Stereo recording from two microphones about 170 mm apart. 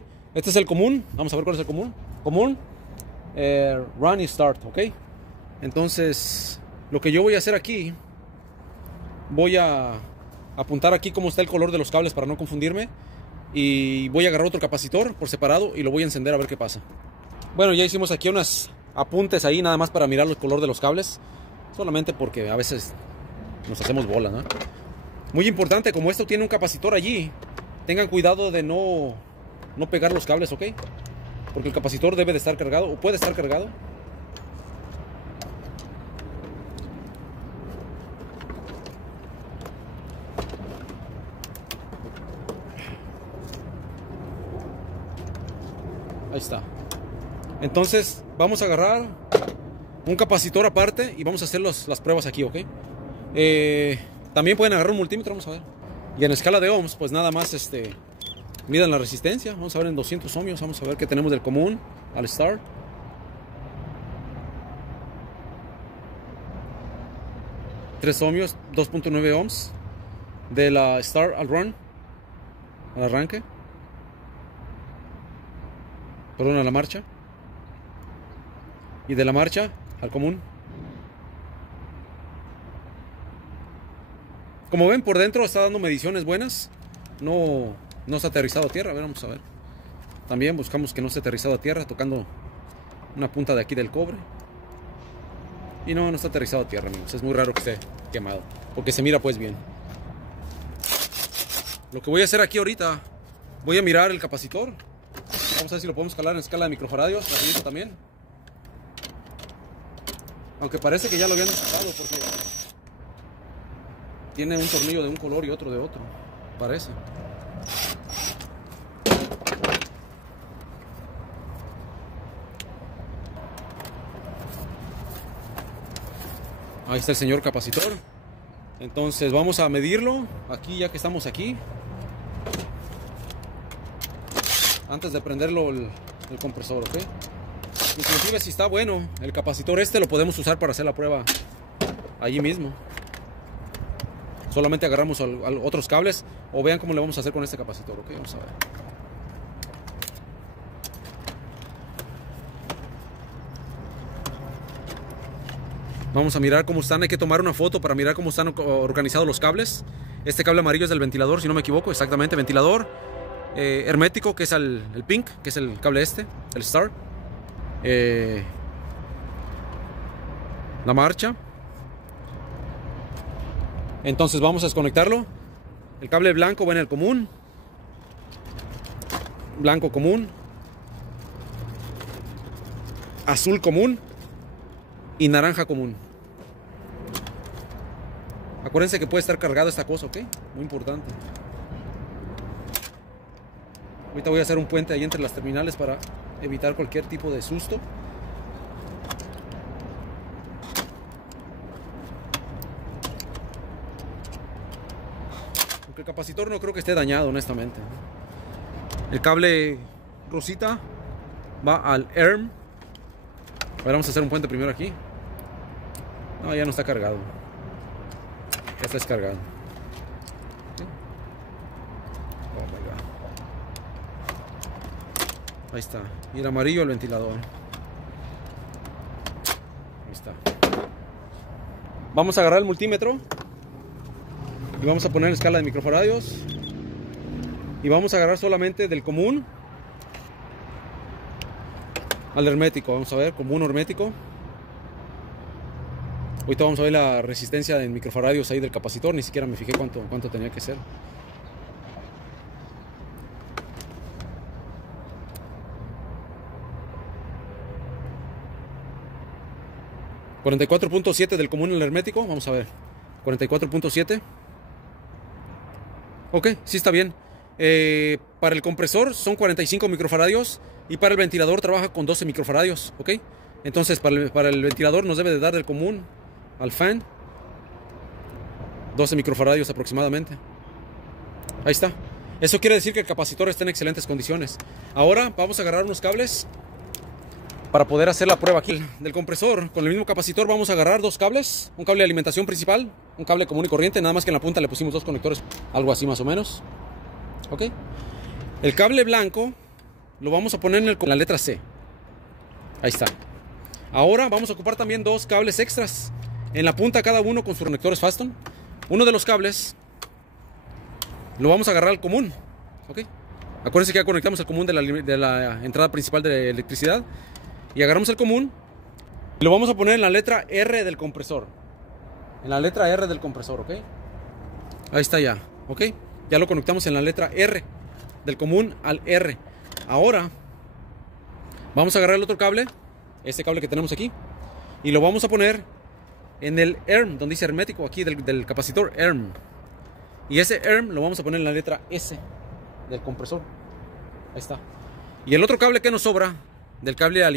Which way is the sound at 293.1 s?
30° right (ahead or behind).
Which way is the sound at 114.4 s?
65° right (ahead or behind).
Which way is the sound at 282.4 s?
50° right (ahead or behind).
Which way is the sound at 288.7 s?
65° right (ahead or behind).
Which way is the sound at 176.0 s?
75° right (ahead or behind).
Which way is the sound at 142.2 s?
70° right (ahead or behind).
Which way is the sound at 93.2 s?
80° right.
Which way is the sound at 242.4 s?
70° right (ahead or behind).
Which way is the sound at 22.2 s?
60° right (ahead or behind).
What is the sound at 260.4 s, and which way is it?
Speech, 50° right (ahead or behind).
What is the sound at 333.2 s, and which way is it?
A man's voice, 40° right (ahead or behind).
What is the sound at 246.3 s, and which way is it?
Speech, 60° right (ahead or behind).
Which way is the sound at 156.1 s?
90° right.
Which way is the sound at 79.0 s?
60° right (ahead or behind).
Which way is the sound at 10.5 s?
35° right (ahead or behind).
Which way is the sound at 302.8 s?
55° right (ahead or behind).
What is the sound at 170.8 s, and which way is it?
Speech, 90° right.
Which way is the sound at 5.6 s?
65° right (ahead or behind).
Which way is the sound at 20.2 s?
45° right (ahead or behind).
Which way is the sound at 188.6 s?
90° right.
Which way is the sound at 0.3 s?
35° right (ahead or behind).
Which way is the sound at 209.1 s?
90° right.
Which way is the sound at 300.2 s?
60° right (ahead or behind).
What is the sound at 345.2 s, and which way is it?
Speech, 75° right (ahead or behind).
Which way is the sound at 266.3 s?
70° right (ahead or behind).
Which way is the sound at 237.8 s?
65° right (ahead or behind).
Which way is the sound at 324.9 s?
75° right (ahead or behind).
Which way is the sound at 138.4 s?
75° right (ahead or behind).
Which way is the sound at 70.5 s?
60° right (ahead or behind).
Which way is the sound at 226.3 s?
90° right.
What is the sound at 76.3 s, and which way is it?
Speech, 65° right (ahead or behind).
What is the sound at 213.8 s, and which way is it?
A man's voice, 80° right.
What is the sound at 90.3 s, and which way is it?
Speech, 70° right (ahead or behind).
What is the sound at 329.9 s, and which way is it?
A man's voice, 75° right (ahead or behind).